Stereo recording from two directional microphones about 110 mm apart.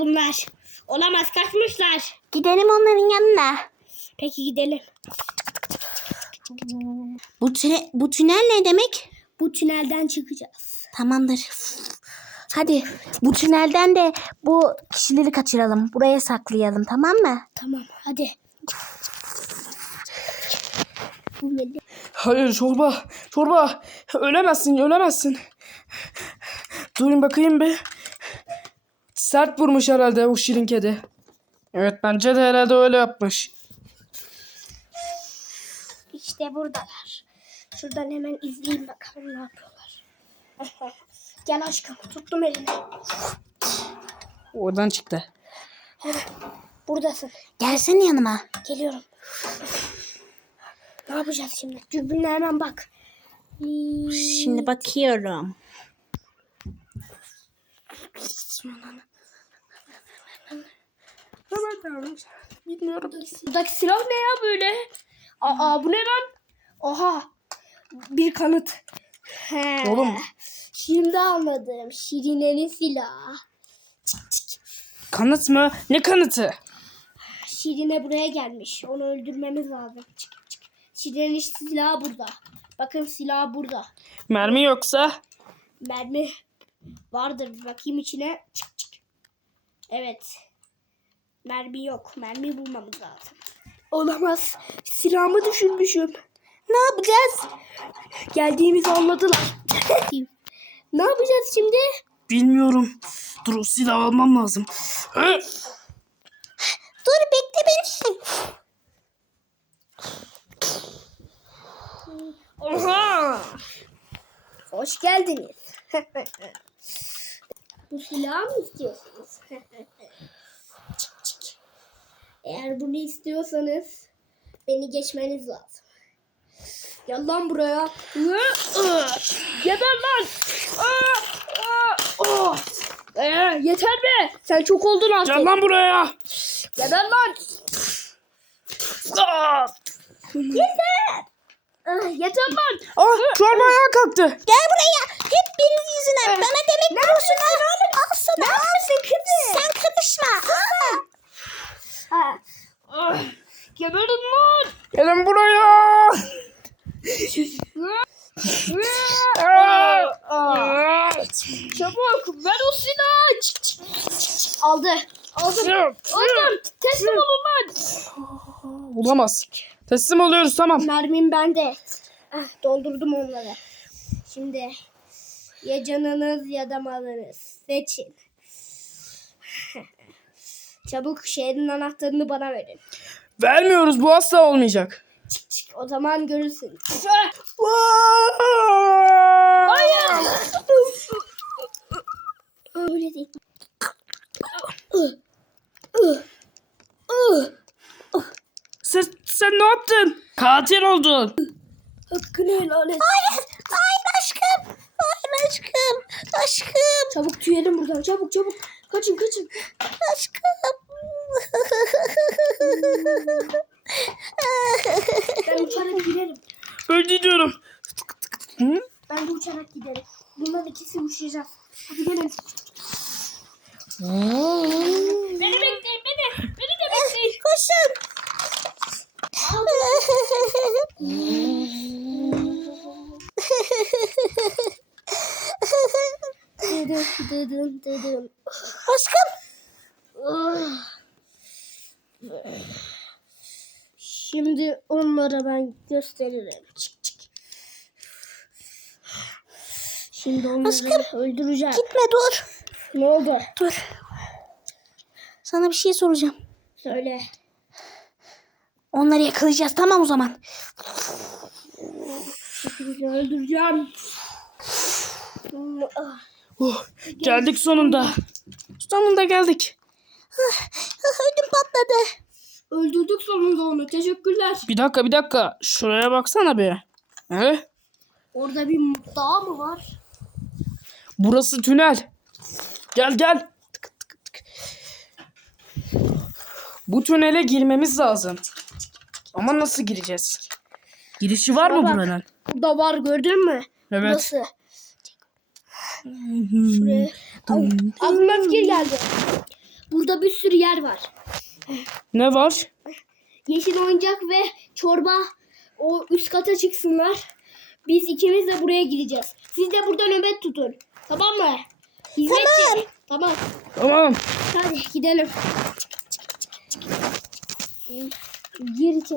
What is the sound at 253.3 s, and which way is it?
A woman's voice, 75° left (ahead or behind).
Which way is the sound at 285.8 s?
45° left (ahead or behind).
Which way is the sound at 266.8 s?
10° left (ahead or behind).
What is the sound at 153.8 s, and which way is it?
Speech, 50° left (ahead or behind).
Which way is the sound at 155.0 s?
5° left (ahead or behind).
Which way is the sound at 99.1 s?
25° left (ahead or behind).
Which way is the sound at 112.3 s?
5° right (ahead or behind).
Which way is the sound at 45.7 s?
Centre (ahead or behind).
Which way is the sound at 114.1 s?
15° right (ahead or behind).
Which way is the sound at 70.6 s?
35° left (ahead or behind).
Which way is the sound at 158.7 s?
30° left (ahead or behind).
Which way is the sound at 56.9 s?
40° right (ahead or behind).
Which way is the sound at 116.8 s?
30° left (ahead or behind).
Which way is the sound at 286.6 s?
10° left (ahead or behind).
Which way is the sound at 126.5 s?
10° left (ahead or behind).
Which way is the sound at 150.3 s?
20° right (ahead or behind).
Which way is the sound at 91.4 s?
75° left (ahead or behind).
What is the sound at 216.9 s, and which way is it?
Speech, 10° left (ahead or behind).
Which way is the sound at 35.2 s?
10° left (ahead or behind).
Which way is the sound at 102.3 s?
Centre (ahead or behind).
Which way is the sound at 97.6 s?
15° left (ahead or behind).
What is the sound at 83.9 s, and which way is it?
Speech, 5° right (ahead or behind).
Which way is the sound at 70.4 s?
20° left (ahead or behind).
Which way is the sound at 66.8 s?
25° left (ahead or behind).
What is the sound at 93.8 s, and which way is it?
A woman's voice, 20° left (ahead or behind).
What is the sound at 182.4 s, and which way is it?
Speech, 15° right (ahead or behind).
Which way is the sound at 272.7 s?
90° left.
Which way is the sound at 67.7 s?
25° left (ahead or behind).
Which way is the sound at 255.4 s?
Centre (ahead or behind).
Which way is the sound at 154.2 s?
90° left.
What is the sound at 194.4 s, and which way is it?
Speech, 40° left (ahead or behind).